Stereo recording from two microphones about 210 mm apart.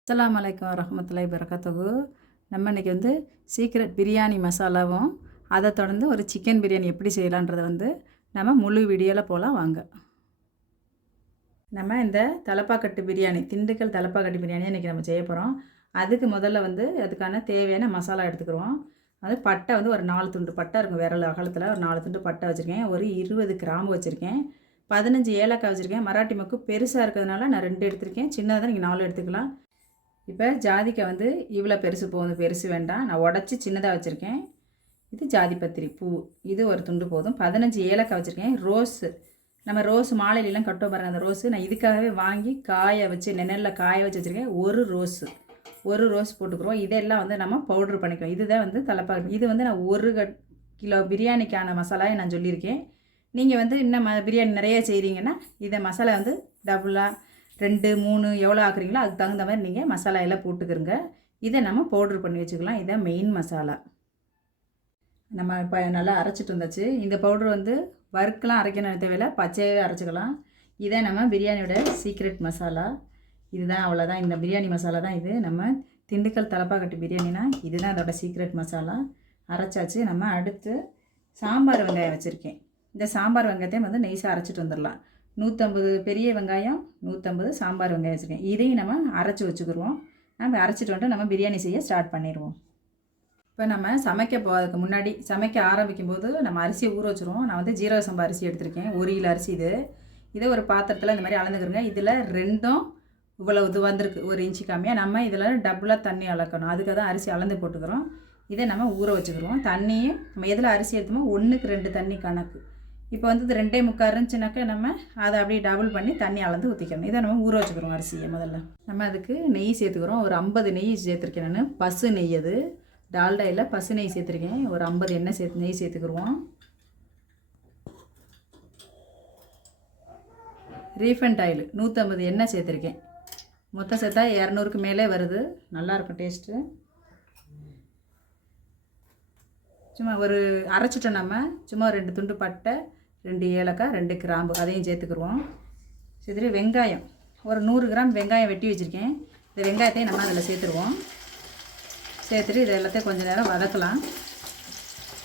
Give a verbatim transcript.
அஸ்ஸலாமு அலைக்கும் வரஹ்மத்துல்லாஹி வபரகாத்துஹு. நம்ம இன்றைக்கி வந்து சீக்ரெட் பிரியாணி மசாலாவும் அதை தொடர்ந்து ஒரு சிக்கன் பிரியாணி எப்படி செய்யலான்றதை வந்து நம்ம முழு வீடியோவில் போகலாம் வாங்க. நம்ம இந்த தலப்பாக்கட்டு பிரியாணி, திண்டுக்கல் தலப்பாக்கட்டு பிரியாணி இன்றைக்கி நம்ம செய்ய போகிறோம். அதுக்கு முதல்ல வந்து அதுக்கான தேவையான மசாலா எடுத்துக்கிறோம். அது பட்டை வந்து ஒரு நாலு துண்டு பட்டை இருக்கும், விரல் அகலத்தில் ஒரு நாலு துண்டு பட்டை வச்சுருக்கேன். ஒரு இருபது கிராம்பு வச்சுருக்கேன். பதினஞ்சு ஏலக்காய் வச்சுருக்கேன். மராட்டி மொக்கு பெருசாக இருக்கிறதுனால நான் ரெண்டு எடுத்துருக்கேன், சின்னதாக தான் நீங்கள் நாலு எடுத்துக்கலாம். இப்போ ஜாதிக்காய் வந்து இவ்வளோ பெருசு போதும், பெருசு வேண்டாம், நான் உடச்சி சின்னதாக வச்சுருக்கேன். இது ஜாதி பத்திரி பூ, இது ஒரு துண்டு போதும். பதினஞ்சு ஏலக்காய் வச்சுருக்கேன். ரோஸு, நம்ம ரோஸ் மாலையிலலாம் கட்டோம் பாருங்கள், அந்த ரோஸு நான் இதுக்காகவே வாங்கி காய வச்சு நெல்லில் காய வச்சு வச்சுருக்கேன். ஒரு ரோஸு ஒரு ரோஸ் போட்டுக்கிறோம். இதெல்லாம் வந்து நம்ம பவுட்ரு பண்ணிக்கிறோம். இதுதான் வந்து தலப்பாக்கட்டு. இது வந்து நான் ஒரு கிலோ பிரியாணிக்கான மசாலாவை நான் சொல்லியிருக்கேன். நீங்கள் வந்து இன்னும் ம பிரியாணி நிறைய செய்கிறீங்கன்னா இதை மசாலா வந்து டபுளாக ரெண்டு மூணு எவ்வளோ ஆக்குறீங்களோ அதுக்கு தகுந்த மாதிரி நீங்கள் மசாலா எல்லாம் போட்டுக்கிறங்க. இதை நம்ம பவுட்ரு பண்ணி வச்சுக்கலாம். இதான் மெயின் மசாலா. நம்ம இப்போ நல்லா அரைச்சிட்டு வந்தாச்சு. இந்த பவுட்ரு வந்து வறுக்கெலாம் அரைக்கணும் தேவையில்லை, பச்சையாகவே அரைச்சிக்கலாம். இதை நம்ம பிரியாணியோட சீக்ரெட் மசாலா. இதுதான், அவ்வளோதான். இந்த பிரியாணி மசாலா தான் இது. நம்ம திண்டுக்கல் தலப்பாக்கட்டு பிரியாணினா இதுதான் அதோட சீக்ரெட் மசாலா. அரைச்சாச்சு. நம்ம அடுத்து சாம்பார் வெங்காயம் வச்சுருக்கேன். இந்த சாம்பார் வெங்காயத்தையும் வந்து நெய்ஸாக அரைச்சிட்டு வந்துடலாம். நூற்றம்பது பெரிய வெங்காயம், நூற்றம்பது சாம்பார் வெங்காயம் வச்சுருக்கேன். இதையும் நம்ம அரைச்சி வச்சுக்கிடுவோம். நம்ம அரைச்சிட்டு வந்துட்டு நம்ம பிரியாணி செய்ய ஸ்டார்ட் பண்ணிடுவோம். இப்போ நம்ம சமைக்க போகிறதுக்கு முன்னாடி, சமைக்க ஆரம்பிக்கும் போது நம்ம அரிசியை ஊற வச்சுருவோம். நான் வந்து ஜீரக சம்பா அரிசி எடுத்திருக்கேன், ஒரு கிலோ அரிசி. இது இதை ஒரு பாத்திரத்தில் இந்த மாதிரி அளந்துக்கிறோங்க. இதில் ரெண்டும் இவ்வளோ இது வந்திருக்கு, ஒரு இன்ச்சு கம்மியாக. நம்ம இதில் டபுளாக தண்ணி அளக்கணும், அதுக்காக தான் அரிசி அளந்து போட்டுக்கிறோம். இதை நம்ம ஊற வச்சுக்கிறோம். தண்ணியும் நம்ம எதில் அரிசி எடுத்தோமோ ஒன்றுக்கு ரெண்டு தண்ணி கணக்கு. இப்போ வந்து இது ரெண்டே முக்கால் இருந்துச்சுனாக்கா நம்ம அதை அப்படியே டபுள் பண்ணி தண்ணி அளந்து ஊற்றிக்கணும். இதை நம்ம ஊற வச்சுக்கிறோம் அரிசியை. முதல்ல நம்ம அதுக்கு நெய் சேர்த்துக்கிறோம். ஒரு ஐம்பது நெய் சேர்த்துருக்கேன் நான், பசு நெய். அது டால்டாயில் பசு நெய் சேர்த்துருக்கேன். ஒரு ஐம்பது எண்ணெய் சேர்த்து நெய் சேர்த்துக்கிடுவோம். ரீஃபண்ட் ஆயில் நூற்றம்பது எண்ணெய் சேர்த்துருக்கேன். மொத்தம் சேர்த்தா இரநூறுக்கு மேலே வருது. நல்லாயிருக்கும் டேஸ்ட்டு. சும்மா ஒரு அரைச்சிட்டோம் நம்ம. சும்மா ரெண்டு துண்டு பட்டை, ரெண்டு ஏலக்காய், ரெண்டு கிராம்பு அதையும் சேர்த்துக்குருவோம். சரி, வெங்காயம் ஒரு நூறு கிராம் வெங்காயம் வெட்டி வச்சுருக்கேன். இந்த வெங்காயத்தையும் நம்ம அதில் சேர்த்துருவோம். சேர்த்துட்டு இது எல்லாத்தையும் கொஞ்சம் நேரம் வதக்கலாம்.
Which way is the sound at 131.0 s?
55° right (ahead or behind).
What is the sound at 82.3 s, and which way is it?
Speech, 50° right (ahead or behind).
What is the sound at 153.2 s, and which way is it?
Speech, 55° right (ahead or behind).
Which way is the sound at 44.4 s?
55° right (ahead or behind).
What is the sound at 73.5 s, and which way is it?
Speech, 45° right (ahead or behind).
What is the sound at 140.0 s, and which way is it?
Speech, 55° right (ahead or behind).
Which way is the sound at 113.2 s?
55° right (ahead or behind).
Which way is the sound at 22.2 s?
55° right (ahead or behind).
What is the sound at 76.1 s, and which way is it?
Speech, 50° right (ahead or behind).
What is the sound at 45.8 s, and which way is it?
Speech, 55° right (ahead or behind).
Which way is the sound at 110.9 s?
55° right (ahead or behind).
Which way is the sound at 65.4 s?
50° right (ahead or behind).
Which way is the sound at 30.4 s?
50° right (ahead or behind).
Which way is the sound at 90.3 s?
45° right (ahead or behind).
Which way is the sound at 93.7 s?
55° right (ahead or behind).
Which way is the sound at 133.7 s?
55° right (ahead or behind).